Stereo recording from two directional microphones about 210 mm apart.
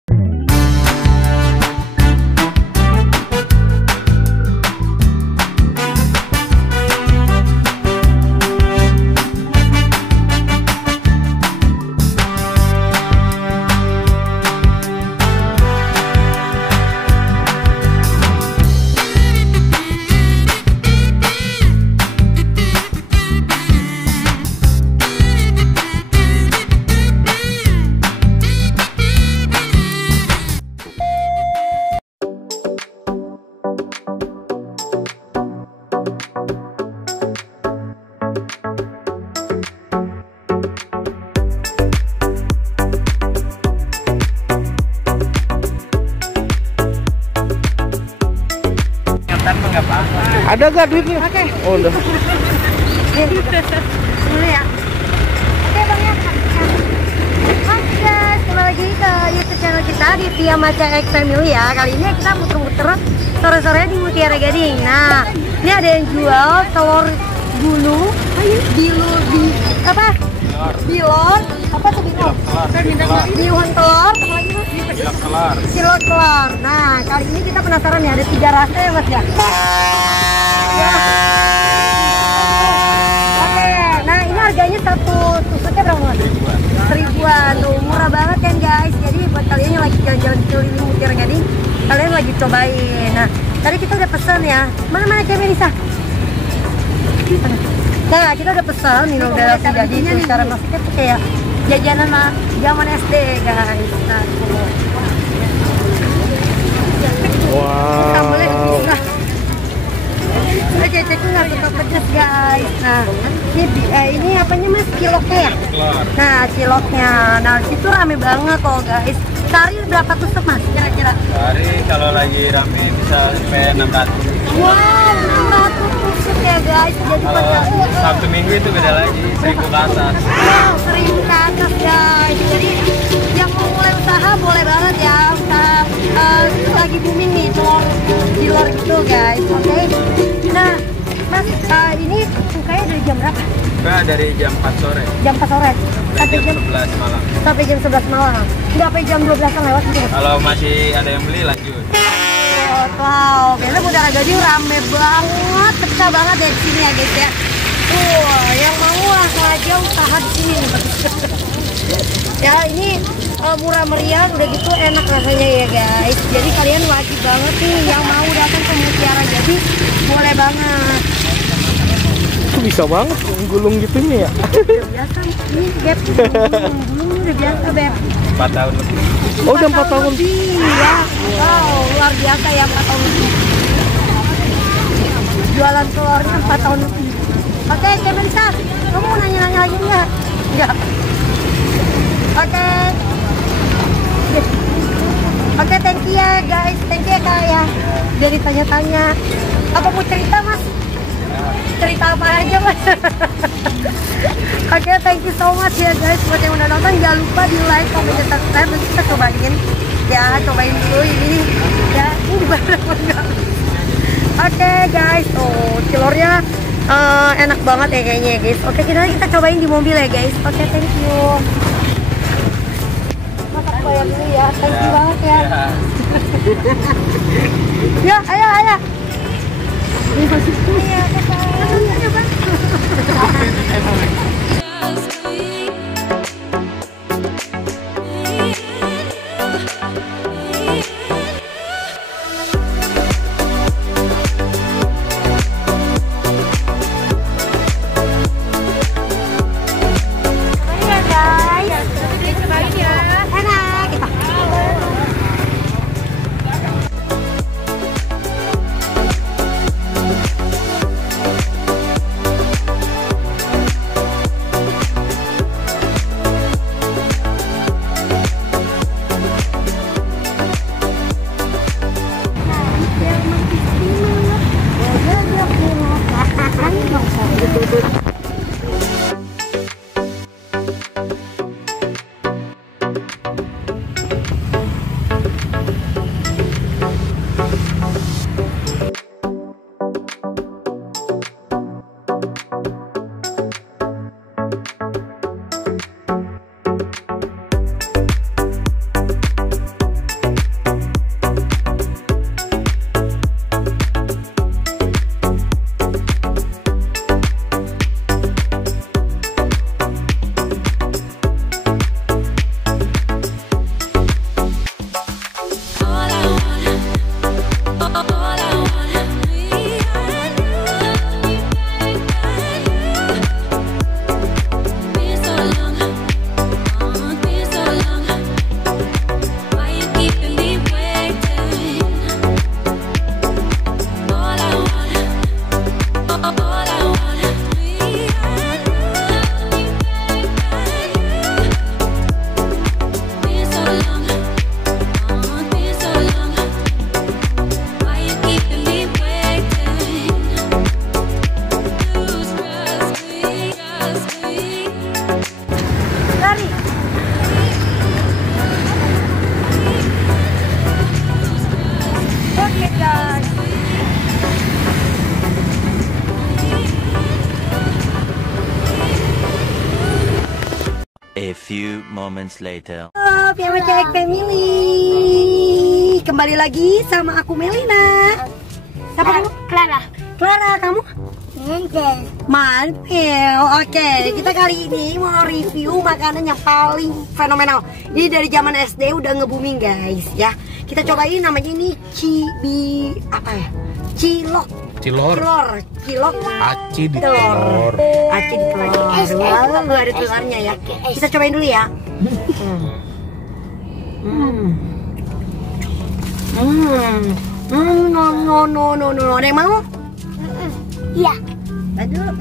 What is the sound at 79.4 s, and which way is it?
Electric shaver, 15° right (ahead or behind).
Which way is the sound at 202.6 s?
5° left (ahead or behind).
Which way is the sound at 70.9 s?
15° left (ahead or behind).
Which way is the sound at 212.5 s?
15° left (ahead or behind).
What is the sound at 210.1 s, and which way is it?
Speech, 10° left (ahead or behind).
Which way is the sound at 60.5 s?
5° right (ahead or behind).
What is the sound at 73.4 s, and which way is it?
Speech, 15° left (ahead or behind).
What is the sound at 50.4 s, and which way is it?
Speech, 10° right (ahead or behind).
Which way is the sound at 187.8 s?
15° left (ahead or behind).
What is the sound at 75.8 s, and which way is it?
Speech, 15° left (ahead or behind).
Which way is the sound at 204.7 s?
10° left (ahead or behind).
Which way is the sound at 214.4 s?
10° left (ahead or behind).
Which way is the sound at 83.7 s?
10° left (ahead or behind).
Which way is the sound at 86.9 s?
15° left (ahead or behind).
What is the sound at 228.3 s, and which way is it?
Speech, centre (ahead or behind).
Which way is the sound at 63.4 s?
5° left (ahead or behind).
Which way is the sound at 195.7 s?
15° left (ahead or behind).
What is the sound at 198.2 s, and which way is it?
Speech, 20° left (ahead or behind).